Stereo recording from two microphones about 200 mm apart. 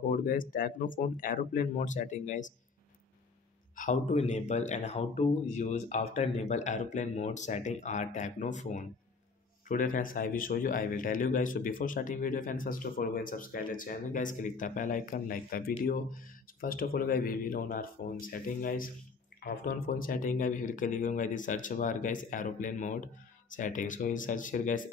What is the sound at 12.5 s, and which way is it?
Speech, 45° left (ahead or behind).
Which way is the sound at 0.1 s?
45° left (ahead or behind).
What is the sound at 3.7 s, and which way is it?
A man's voice, 40° left (ahead or behind).